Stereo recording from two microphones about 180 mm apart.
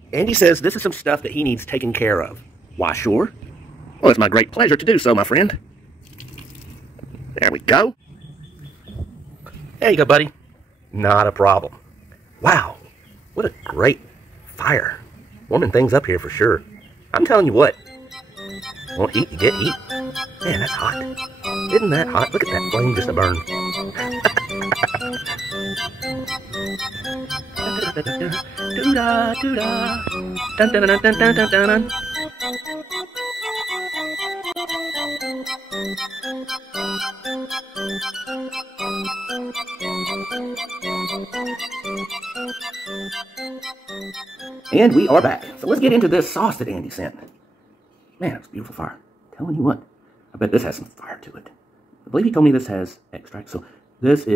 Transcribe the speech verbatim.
Andy says this is some stuff that he needs taken care of. Why, sure. Well, it's my great pleasure to do so, my friend. There we go. There you go, buddy. Not a problem. Wow, what a great fire. Warming things up here for sure. I'm telling you what. Want heat, you get heat. Man, that's hot. Isn't that hot? Look at that flame just a burn. Doo-da, doo-da. Dun, dun, dun, dun, dun, dun, dun. And we are back. So let's get into this sauce that Andy sent. Man, it's a beautiful fire. I'm telling you what. I bet this has some fire to it. I believe he told me this has extract. So this is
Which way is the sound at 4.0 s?
25° left (ahead or behind).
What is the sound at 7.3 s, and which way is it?
Speech, 30° left (ahead or behind).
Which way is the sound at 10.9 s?
10° left (ahead or behind).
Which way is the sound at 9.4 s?
Centre (ahead or behind).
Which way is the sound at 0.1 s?
10° left (ahead or behind).